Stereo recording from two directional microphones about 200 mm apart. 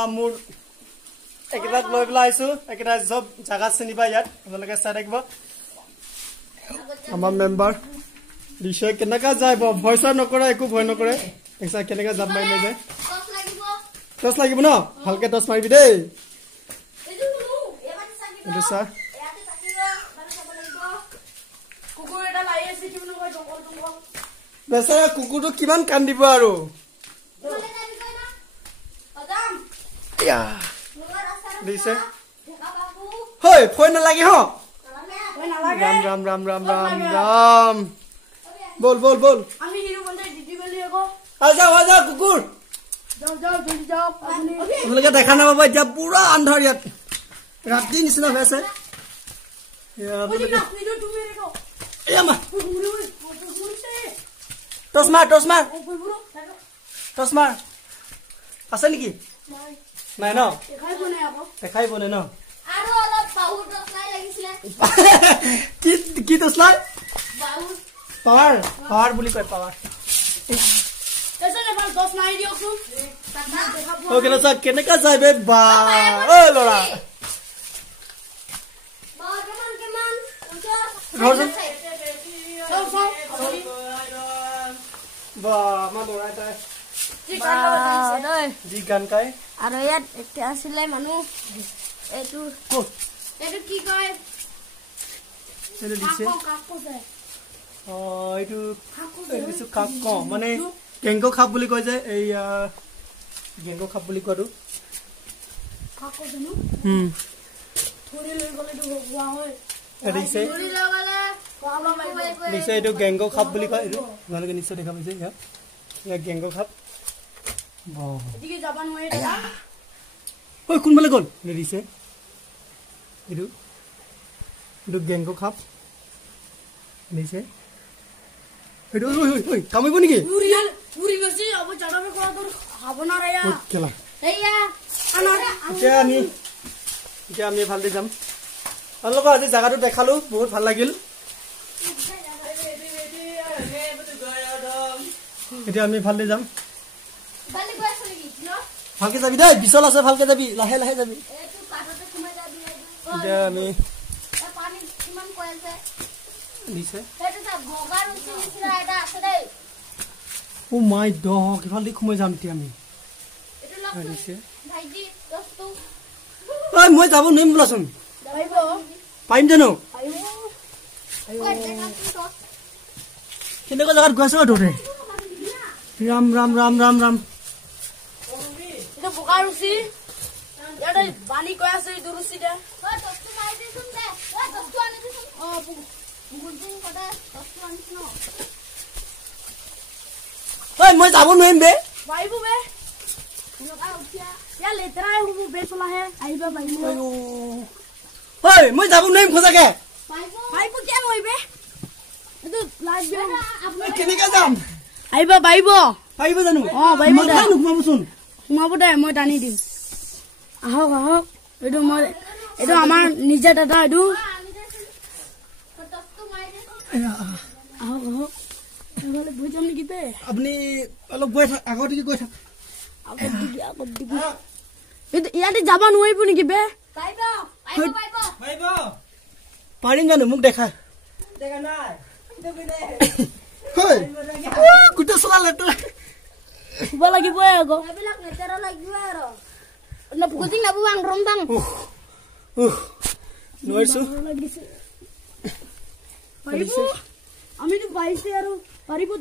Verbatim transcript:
মোৰ একেটাত লৈ পেলাই আইছো একেটা জব জাগা চিনি পাই ইয়াত আপোনালোকে চাই থাকিব আমাৰ মেম্বাৰ দিছে কেনেকা যাইব ভয়সা নকৰে একো ভয় নকৰে এক্সা কেনেকা জাপ মাৰি যায় টস লাগিব টস লাগিব ন ভালকে টস মাৰিবি দেই এটো নো এবাৰ চাগিব এটো সা ইয়াতে থাকিব মানে চাব লাগিব কুকুৰ এটা লাই আছে কি নকয় জংগল জংগল বেচাৰা কুকুৰটো কিমান কান্দিব আৰু বলে কান্দি কই না আদাম ইয়া মোলা ৰাস্তা দিছে দেখা বাবু হয় ফোন নালাগে হ ফোন নালাগে ৰাম ৰাম ৰাম ৰাম ৰাম ৰাম बोल बोल बोल আমি হিরো বন্ধে দিদি বলি গো আ যাও আ যাও কুকুর যাও যাও জলদি যাও আপনি আপনাকে দেখা না বাবা যা পুরা আন্ধার ইয়াত রাতি নিছনা হইছে ইয়া আপনি তো তুমি রেখো এ মা টস মার টস মার টস মার আছে নাকি নাই নাই ন দেখাই বনে আকৌ দেখাই বনে ন আৰু অলপ বহুত টসলাই লাগিছিলে কি কি টসলাই বহুত पावर पावर बोली कोई पावर ऐसे ने बस दस নাই দিও তো ওকে না স্যার কেনেকা যাইবে বা ও লড়া বা কেমন কেমন বা মা লড়া তাই জি গান কাই আর ইয়াত একটা আসলে মানু এটু এটু কি কয় এটু দিছে কাকো যায় অ এটু কিছু কাক মানে গেংগো খাপ বুলি কয় যে এই গেংগো খাপ বুলি কয়টো কাকো জানো হুম থৰি লৈ গলে তো হোৱা হয় এদিছে থৰি লৈ গলে কোৱালো মাৰিব দিছে এটু গেংগো খাপ বুলি কয় এটু তোমালোকে নিশ্চয় দেখা পাইছে ইয়া ইয়া গেংগো খাপ ব এদিকে যাবা নয় এটা ওই কোনবালে গল দিছে এটু এটু গেংগো খাপ দিছে এটো ওই ওই ওই কামিব নেকি পুরিয়াল পুরি বসি আব চড়াবে কোলা তোর খাবো না রেয়া কেলা এইয়া আনারে কে আমি কে আমি ভালদে যাম আল্লাহ আজি জায়গাটো দেখালো বহুত ভাল লাগিল এটা আমি ভালদে যাম ভালদে গৈ আছে নেকি ন ভালকে যাবি দে বিছল আছে ভালকে যাবি লাহে লাহে যাবি এটো পাটতে ঘুমাই যাবি এটা আমি এ পানি কিমান কইছে দিছে এটা সব গগার উচিছরা এটা আছে দেই ও মাই ডগ কিফাল দি খুমাই যাম তি আমি এটা লাগছে দিছে ভাইজি দস্তু ওই মই যাব নইম বলাছুন যাইব পাইম জানো আইও আইও কিনকা জাগাত গৈছ তোৰে রাম রাম রাম রাম রাম এটা গগার উচি এটা পানি কই আছে দুরুচি দে ও দস্তু মাই দিছুন দে ও দস্তু আনি দিছুন ও গুলদিন কটা দস্তু আনিছ ন ওই মই যাব নইম বে বাইবু বে লগা উঠিয়া ইয়া লেতৰা হবু বে চলা হে আইবা বাইবু আইও ওই মই যাব নইম খোজাকে বাইবু বাইবু কে নইবে এটো লাইভ বে আপনি কেনেকা যাম আইবা বাইবু বাইবু জানো অ বাইবু দে নুমাবছুন নুমাবু দে মই টানি দিম আহক আহক এটো মই এটো আমাৰ নিজে দাদা এটো আহো আহো এবারে বুঝাম নি কিতে আপনি অলপ বই থাক আগত কি কই থাক আগত দিবি আগত দিবি এত ইয়াতে যাবা নইব নি বে পাইবো পাইবো পাইবো পাইবো পারিম জানো মুখ দেখা দেখা নাই দেবি নে কই কুটা সলা লেট উবা লাগিব আগো আবিলাক নেতারা লাগিব আর না পুকুতি না বুং রমদাং উহ নইছো লাগিছে পাইবো আমি তো বাইছে আর পারিব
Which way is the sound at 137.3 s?
5° right (ahead or behind).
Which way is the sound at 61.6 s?
20° left (ahead or behind).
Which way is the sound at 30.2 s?
Centre (ahead or behind).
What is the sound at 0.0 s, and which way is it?
A man's voice, 5° right (ahead or behind).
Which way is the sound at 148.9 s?
10° right (ahead or behind).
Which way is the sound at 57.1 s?
Centre (ahead or behind).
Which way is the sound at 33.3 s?
Centre (ahead or behind).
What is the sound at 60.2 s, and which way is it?
Speech, 5° right (ahead or behind).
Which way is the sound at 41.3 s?
25° right (ahead or behind).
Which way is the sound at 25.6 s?
10° right (ahead or behind).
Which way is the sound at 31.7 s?
5° right (ahead or behind).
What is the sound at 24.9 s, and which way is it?
Speech, 30° right (ahead or behind).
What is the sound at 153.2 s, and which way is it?
Speech, 15° right (ahead or behind).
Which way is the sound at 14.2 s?
10° right (ahead or behind).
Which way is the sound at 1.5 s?
10° right (ahead or behind).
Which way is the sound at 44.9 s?
20° right (ahead or behind).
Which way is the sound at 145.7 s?
5° left (ahead or behind).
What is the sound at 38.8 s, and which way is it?
Speech, 25° right (ahead or behind).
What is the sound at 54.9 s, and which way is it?
Speech, 10° right (ahead or behind).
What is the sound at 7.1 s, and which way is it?
A man's voice, 20° right (ahead or behind).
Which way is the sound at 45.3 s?
10° right (ahead or behind).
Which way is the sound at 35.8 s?
Centre (ahead or behind).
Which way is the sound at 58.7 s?
Centre (ahead or behind).